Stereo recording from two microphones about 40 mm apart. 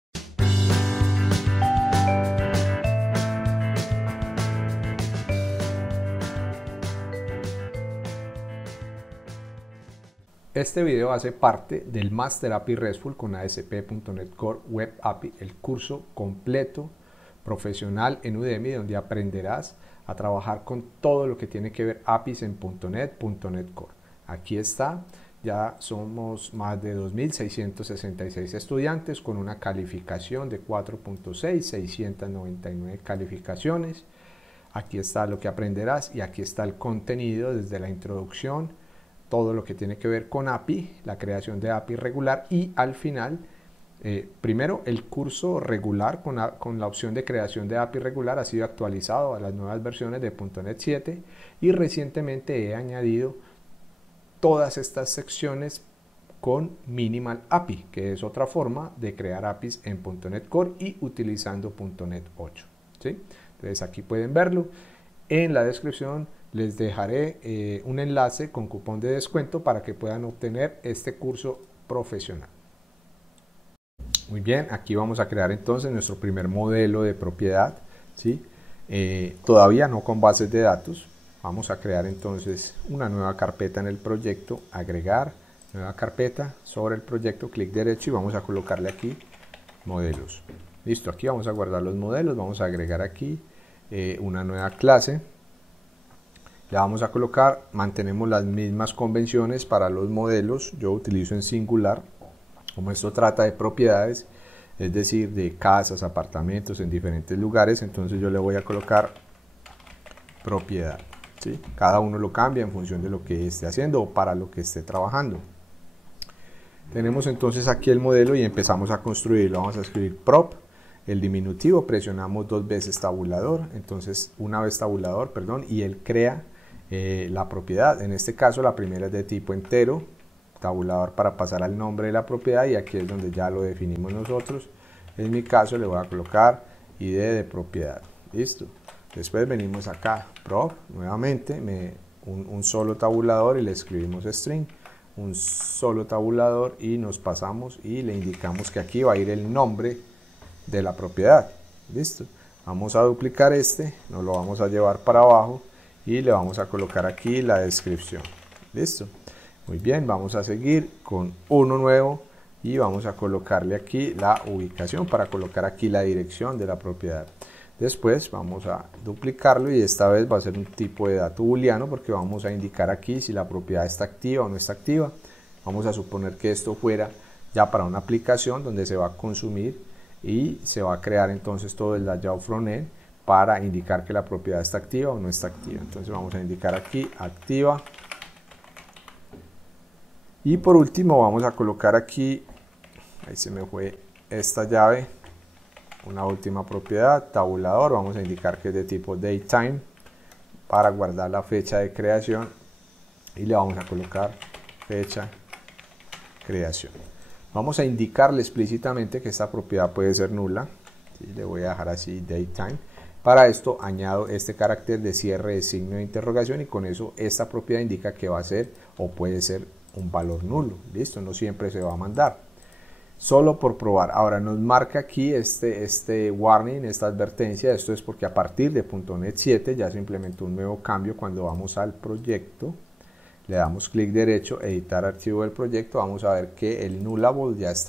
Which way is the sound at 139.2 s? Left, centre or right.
Right.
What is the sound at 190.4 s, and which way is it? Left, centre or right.
Speech, right.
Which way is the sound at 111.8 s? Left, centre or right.
Right.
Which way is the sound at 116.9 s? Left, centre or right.
Right.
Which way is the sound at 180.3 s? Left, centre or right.
Right.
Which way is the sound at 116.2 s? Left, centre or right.
Right.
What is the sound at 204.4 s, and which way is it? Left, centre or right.
Typing, centre.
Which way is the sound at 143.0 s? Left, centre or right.
Right.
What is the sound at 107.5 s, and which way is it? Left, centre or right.
Speech, right.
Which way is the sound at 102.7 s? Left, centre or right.
Right.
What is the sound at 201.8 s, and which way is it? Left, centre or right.
Speech, right.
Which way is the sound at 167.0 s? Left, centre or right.
Right.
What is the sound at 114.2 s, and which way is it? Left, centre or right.
Speech, right.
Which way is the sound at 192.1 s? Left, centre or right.
Right.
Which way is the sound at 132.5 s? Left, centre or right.
Right.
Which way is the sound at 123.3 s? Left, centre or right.
Right.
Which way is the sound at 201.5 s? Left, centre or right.
Right.